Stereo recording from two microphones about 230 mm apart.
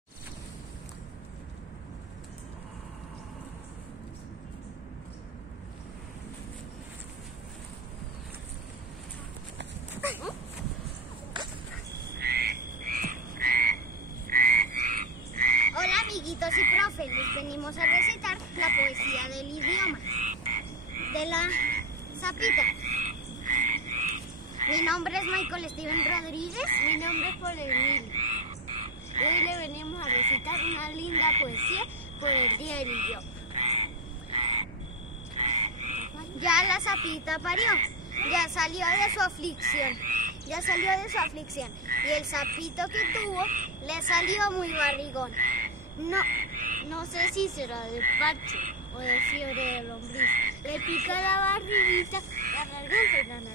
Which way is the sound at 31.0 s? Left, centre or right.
Right.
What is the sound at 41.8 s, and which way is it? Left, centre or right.
Speech, right.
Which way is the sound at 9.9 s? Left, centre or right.
Centre.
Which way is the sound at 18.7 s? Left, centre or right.
Right.